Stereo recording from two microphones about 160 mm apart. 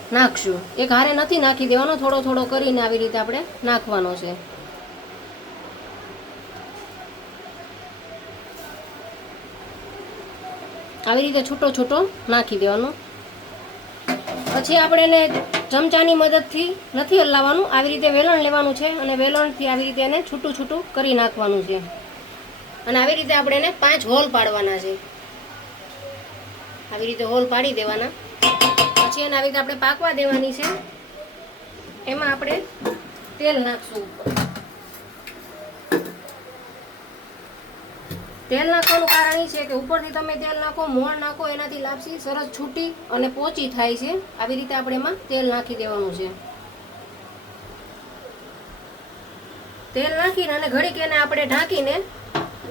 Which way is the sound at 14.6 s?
30° left (ahead or behind).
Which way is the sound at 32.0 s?
10° left (ahead or behind).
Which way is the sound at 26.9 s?
45° left (ahead or behind).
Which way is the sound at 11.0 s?
35° left (ahead or behind).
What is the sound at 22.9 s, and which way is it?
A woman's voice, 35° left (ahead or behind).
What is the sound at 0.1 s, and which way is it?
A woman's voice, 25° left (ahead or behind).